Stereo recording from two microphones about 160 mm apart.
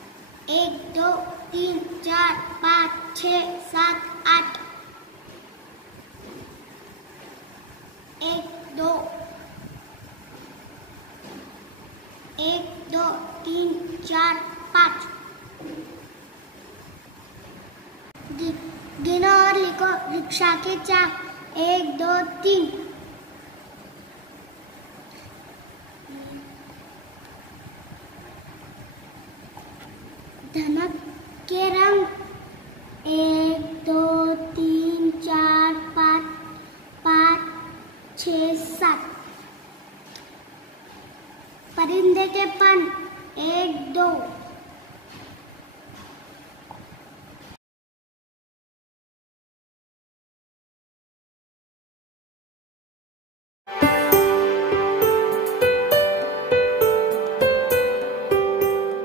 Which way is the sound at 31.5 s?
90° right.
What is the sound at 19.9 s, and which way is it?
A woman's voice, 90° right.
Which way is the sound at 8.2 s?
90° right.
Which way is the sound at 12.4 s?
90° right.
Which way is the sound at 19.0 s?
90° right.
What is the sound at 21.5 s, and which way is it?
Child singing, 90° right.